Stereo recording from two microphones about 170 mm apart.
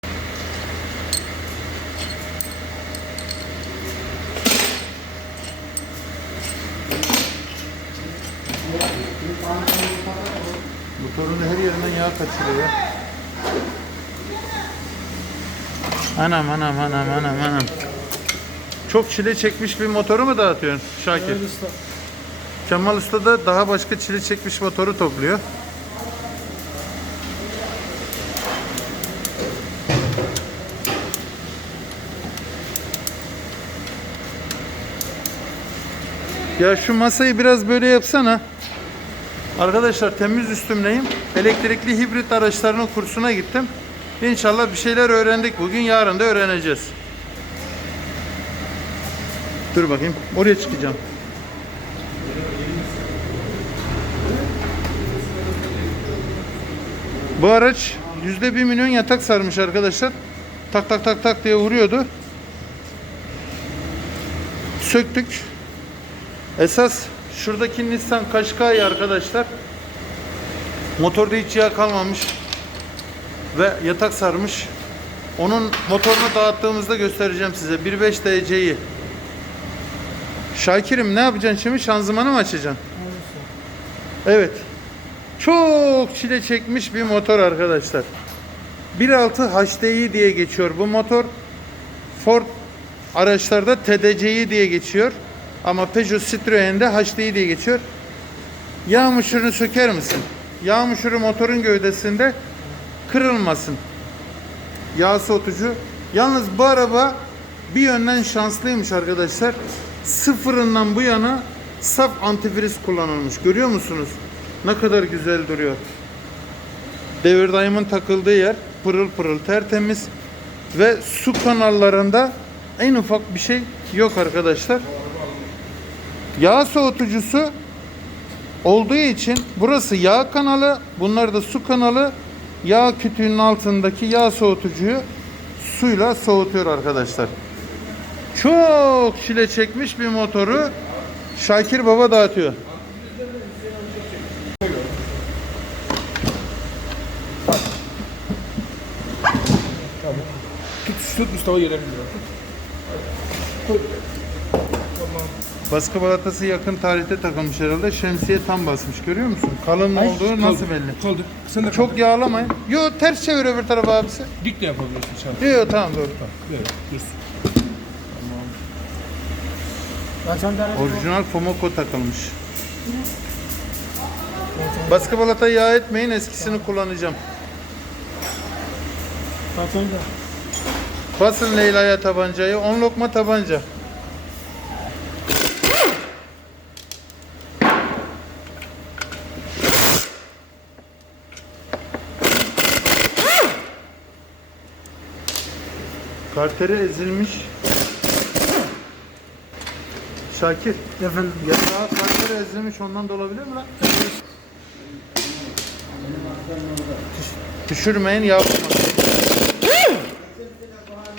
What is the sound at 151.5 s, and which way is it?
Speech, 35° left (ahead or behind).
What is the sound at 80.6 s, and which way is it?
Speech, 5° left (ahead or behind).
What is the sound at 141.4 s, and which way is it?
Speech, 15° left (ahead or behind).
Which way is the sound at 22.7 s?
15° left (ahead or behind).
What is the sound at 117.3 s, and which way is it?
A man's voice, centre (ahead or behind).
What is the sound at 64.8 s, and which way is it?
A woman's voice, centre (ahead or behind).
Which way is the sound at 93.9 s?
5° left (ahead or behind).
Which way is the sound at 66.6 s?
5° right (ahead or behind).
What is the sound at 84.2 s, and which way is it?
Speech, 5° right (ahead or behind).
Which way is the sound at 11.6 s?
25° right (ahead or behind).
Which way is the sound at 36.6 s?
10° left (ahead or behind).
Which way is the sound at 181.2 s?
5° left (ahead or behind).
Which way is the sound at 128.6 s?
5° left (ahead or behind).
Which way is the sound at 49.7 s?
15° left (ahead or behind).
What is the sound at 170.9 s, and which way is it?
A man's voice, 5° right (ahead or behind).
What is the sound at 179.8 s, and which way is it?
Speech, 40° left (ahead or behind).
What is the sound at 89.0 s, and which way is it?
A man's voice, 15° left (ahead or behind).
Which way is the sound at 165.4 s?
5° right (ahead or behind).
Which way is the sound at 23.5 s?
15° left (ahead or behind).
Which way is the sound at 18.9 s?
5° right (ahead or behind).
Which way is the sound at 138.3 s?
10° left (ahead or behind).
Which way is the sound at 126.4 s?
5° left (ahead or behind).